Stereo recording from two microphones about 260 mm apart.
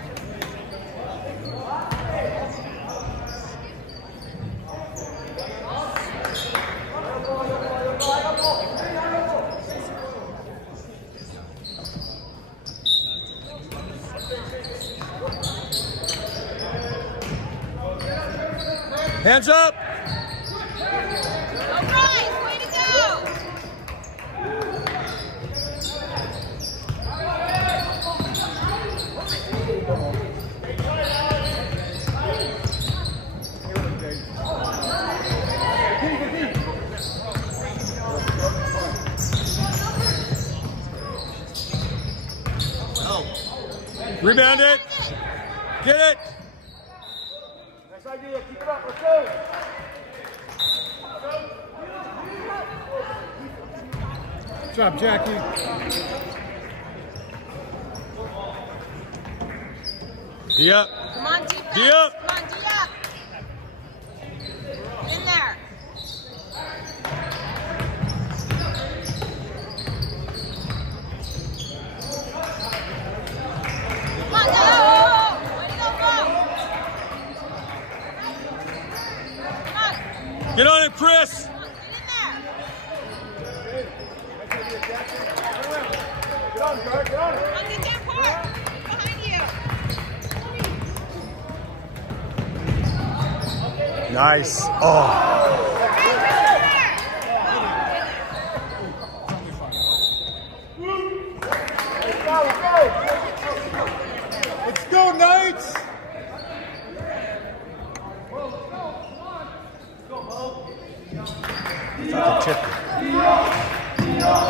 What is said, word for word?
Hands up! All right, way to go! Rebound it! Get it! Nice idea, keep it up, let's go! Good job, Jackie. D up. Come on, defense. D up. Come on, D up. In there. Come on, go! Way to go, go! Come on. Get on it, Chris. Come on, get in there. Get on, guard, get on it. Come on, get that part. Behind you. Nice. Oh. Let's go, Knights. Let's go, Mo. Tip.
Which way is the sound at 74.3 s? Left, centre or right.
Centre.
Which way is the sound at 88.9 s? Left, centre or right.
Right.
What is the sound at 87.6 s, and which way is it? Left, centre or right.
Children playing, right.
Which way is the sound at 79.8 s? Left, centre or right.
Centre.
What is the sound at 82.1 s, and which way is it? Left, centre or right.
Music, centre.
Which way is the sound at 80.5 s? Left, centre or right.
Left.